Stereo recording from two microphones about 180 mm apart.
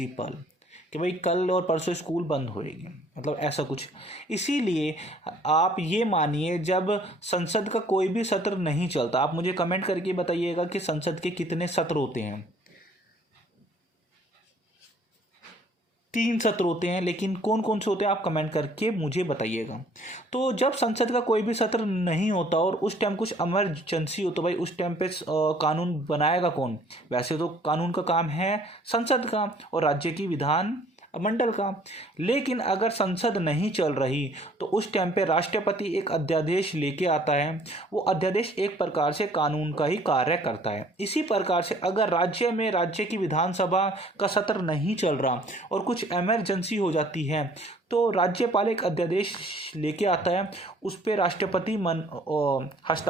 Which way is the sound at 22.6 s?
35° left (ahead or behind).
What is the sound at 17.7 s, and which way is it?
Speech, 40° left (ahead or behind).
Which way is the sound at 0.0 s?
45° left (ahead or behind).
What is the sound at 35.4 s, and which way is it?
Speech, 35° left (ahead or behind).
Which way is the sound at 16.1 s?
45° left (ahead or behind).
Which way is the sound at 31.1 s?
45° left (ahead or behind).